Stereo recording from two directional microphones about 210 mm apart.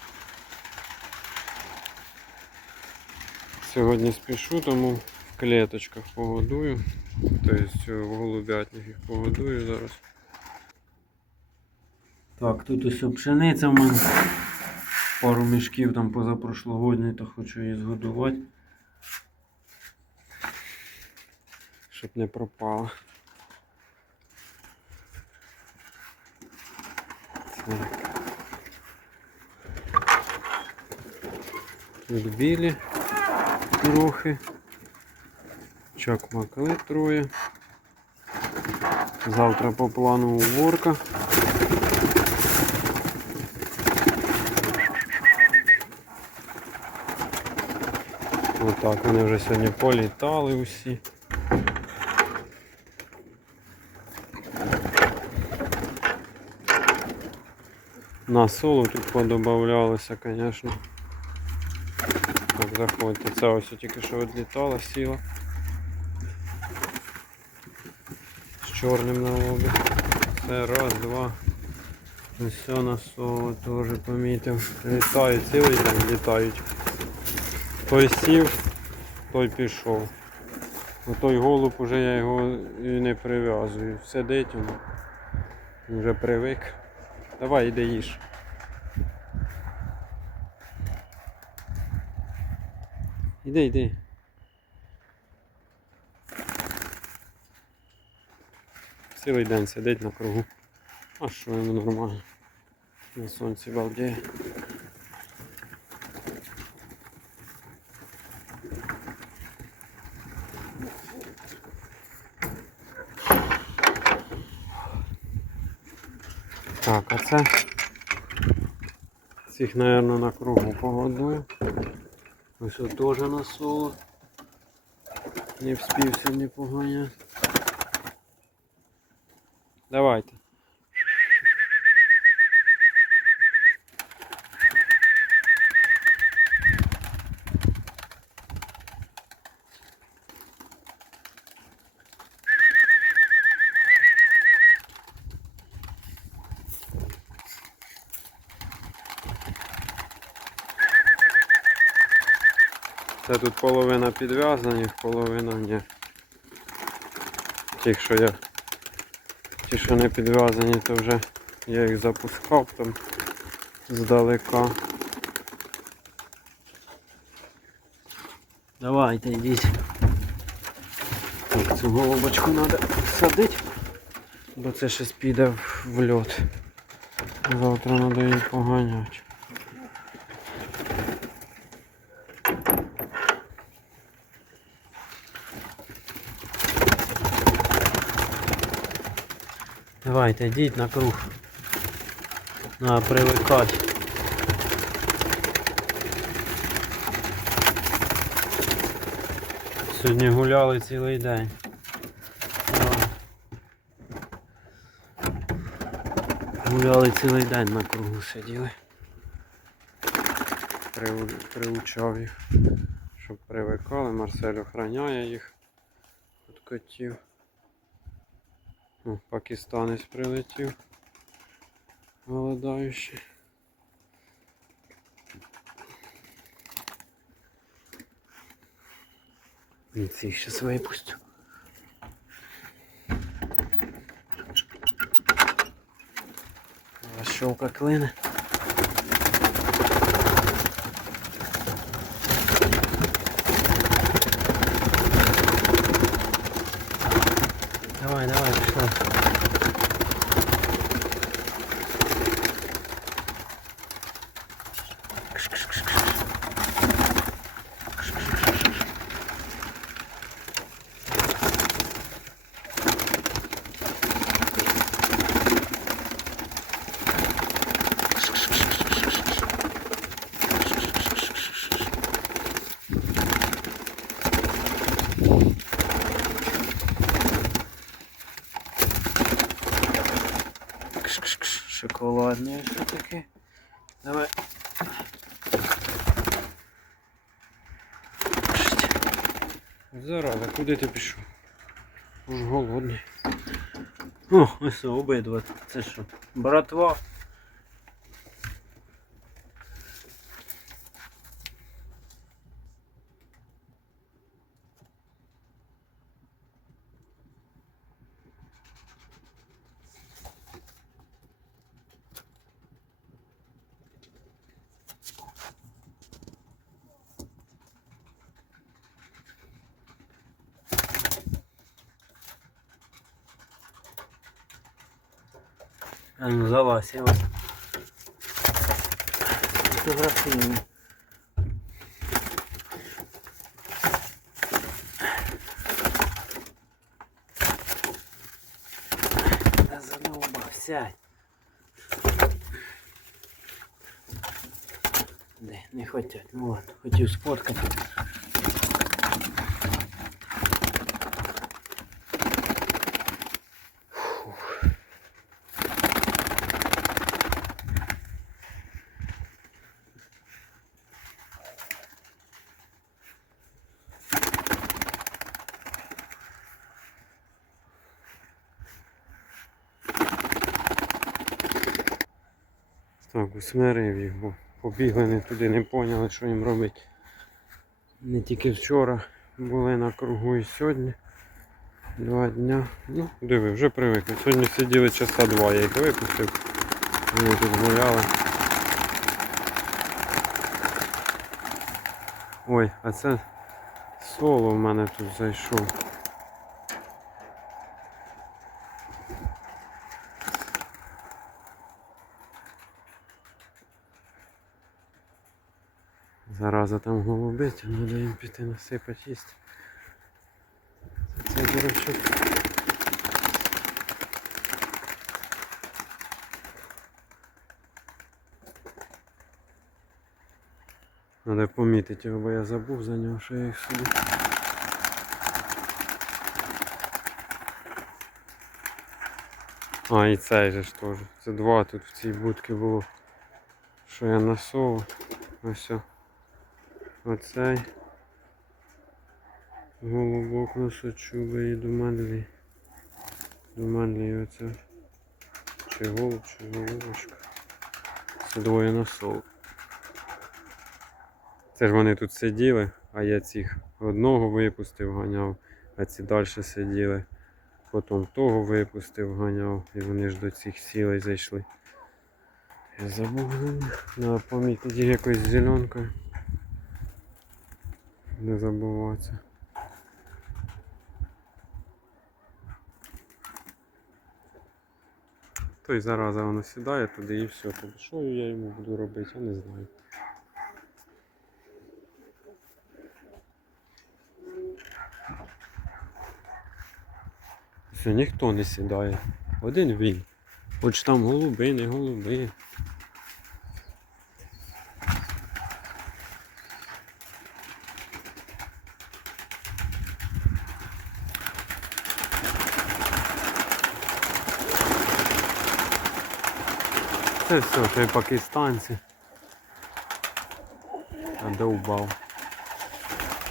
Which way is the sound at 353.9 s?
20° right (ahead or behind).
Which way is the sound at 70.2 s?
Centre (ahead or behind).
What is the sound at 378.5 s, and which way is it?
Speech, 10° right (ahead or behind).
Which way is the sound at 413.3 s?
30° left (ahead or behind).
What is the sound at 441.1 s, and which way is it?
Speech, 5° right (ahead or behind).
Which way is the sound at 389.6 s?
5° right (ahead or behind).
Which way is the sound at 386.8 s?
15° right (ahead or behind).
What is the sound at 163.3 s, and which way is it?
Crumpling, 15° left (ahead or behind).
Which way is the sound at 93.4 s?
Centre (ahead or behind).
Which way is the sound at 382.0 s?
10° right (ahead or behind).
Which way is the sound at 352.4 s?
40° right (ahead or behind).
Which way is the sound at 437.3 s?
5° right (ahead or behind).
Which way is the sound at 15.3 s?
Centre (ahead or behind).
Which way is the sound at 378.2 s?
35° right (ahead or behind).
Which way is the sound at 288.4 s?
5° left (ahead or behind).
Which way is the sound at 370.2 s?
10° right (ahead or behind).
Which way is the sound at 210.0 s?
15° left (ahead or behind).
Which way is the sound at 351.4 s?
Centre (ahead or behind).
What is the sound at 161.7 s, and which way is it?
Speech, 10° left (ahead or behind).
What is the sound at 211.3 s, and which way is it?
Speech, 5° left (ahead or behind).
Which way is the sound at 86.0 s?
Centre (ahead or behind).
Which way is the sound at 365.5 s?
40° left (ahead or behind).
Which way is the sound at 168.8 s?
Centre (ahead or behind).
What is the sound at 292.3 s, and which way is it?
Speech, 15° left (ahead or behind).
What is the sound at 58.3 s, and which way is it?
Speech, 5° left (ahead or behind).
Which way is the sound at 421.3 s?
5° right (ahead or behind).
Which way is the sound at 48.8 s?
Centre (ahead or behind).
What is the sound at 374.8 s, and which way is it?
Speech, 20° right (ahead or behind).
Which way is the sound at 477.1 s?
25° right (ahead or behind).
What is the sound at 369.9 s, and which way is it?
Bird, centre (ahead or behind).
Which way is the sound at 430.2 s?
5° left (ahead or behind).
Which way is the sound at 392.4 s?
5° right (ahead or behind).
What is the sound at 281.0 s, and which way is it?
Speech, 25° left (ahead or behind).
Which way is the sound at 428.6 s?
Centre (ahead or behind).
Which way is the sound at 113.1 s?
10° left (ahead or behind).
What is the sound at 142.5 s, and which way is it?
Bird, centre (ahead or behind).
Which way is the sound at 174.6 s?
Centre (ahead or behind).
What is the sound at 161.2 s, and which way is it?
Typing, 35° left (ahead or behind).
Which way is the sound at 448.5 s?
10° right (ahead or behind).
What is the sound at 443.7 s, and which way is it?
Speech, 10° right (ahead or behind).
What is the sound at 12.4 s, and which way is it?
Speech, 5° left (ahead or behind).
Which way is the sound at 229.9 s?
10° left (ahead or behind).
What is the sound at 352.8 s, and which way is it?
Typewriter, 40° right (ahead or behind).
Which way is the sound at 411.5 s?
45° left (ahead or behind).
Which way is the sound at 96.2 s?
15° left (ahead or behind).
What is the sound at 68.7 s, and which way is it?
Speech, 5° left (ahead or behind).